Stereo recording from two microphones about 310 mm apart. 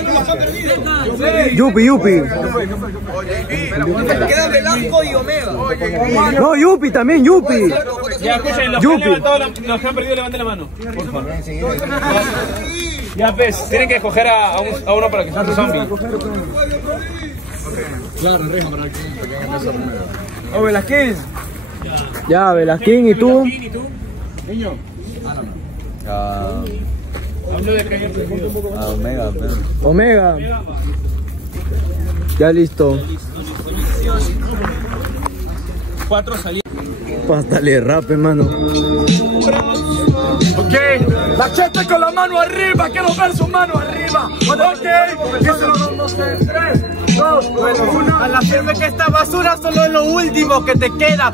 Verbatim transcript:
Yupi, Yupi. Queda Velasco y Omega. No, Yupi también, Yupi. Ya, escuchen, los, Yupi. Que, han la, los que han perdido, levanten la mano. Por favor. Ya, pues, tienen que escoger a, a, un, a uno para que sea su zombie. Claro, Reja, para que hagan eso primero. Oh, Velasquín. Ya, Velasquín, ¿y tú? ¿Y tú? Niño. Ah, hablo de que haya perdido. Ah, Omega, pero. Omega. Ya listo. Cuatro salidas. Pásale rap, hermano. Ok, la gente con la mano arriba, quiero ver su mano arriba. Ok, tres, dos, uno. A la firme que esta basura solo es lo último que te queda.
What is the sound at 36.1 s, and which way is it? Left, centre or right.
Speech, centre.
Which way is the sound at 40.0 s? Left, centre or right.
Right.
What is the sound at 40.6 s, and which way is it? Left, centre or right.
Speech, centre.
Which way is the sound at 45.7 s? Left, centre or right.
Right.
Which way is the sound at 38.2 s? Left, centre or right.
Right.